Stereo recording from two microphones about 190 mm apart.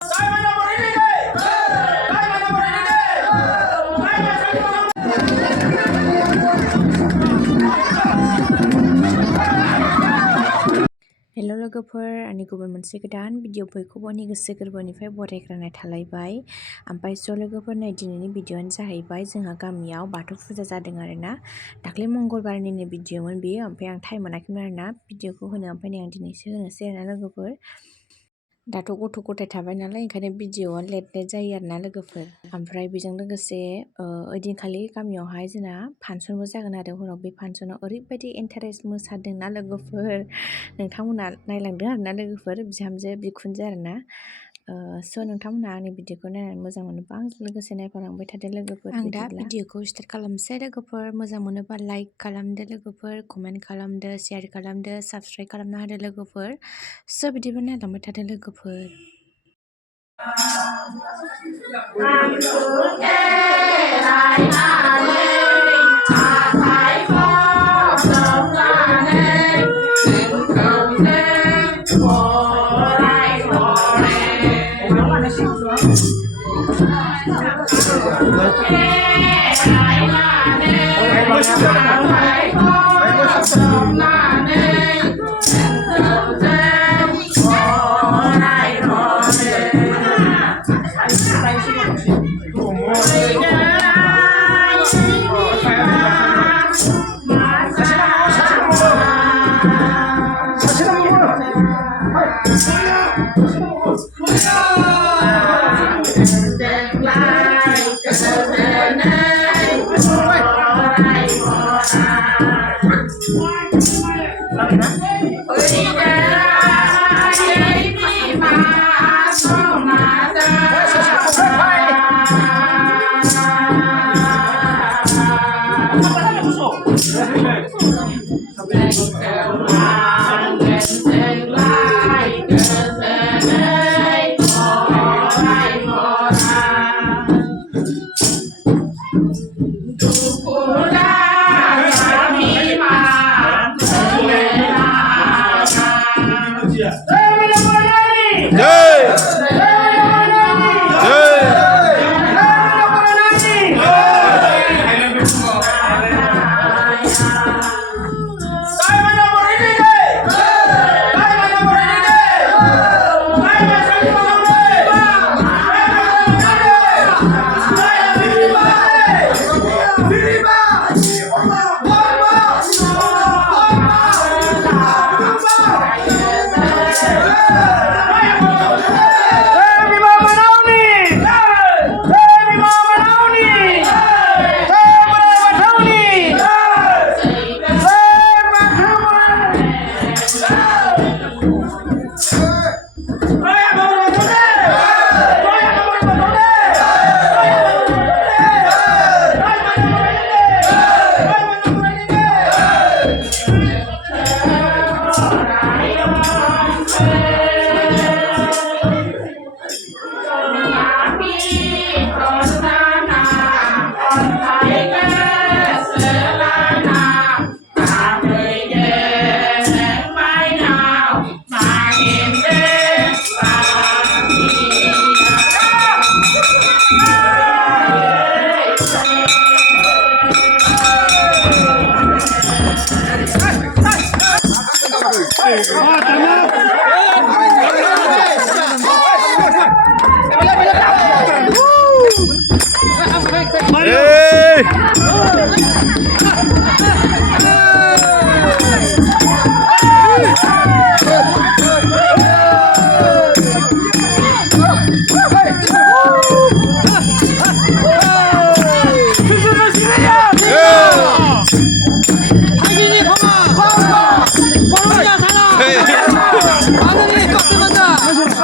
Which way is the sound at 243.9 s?
10° right (ahead or behind).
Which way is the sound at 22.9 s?
10° left (ahead or behind).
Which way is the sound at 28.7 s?
20° left (ahead or behind).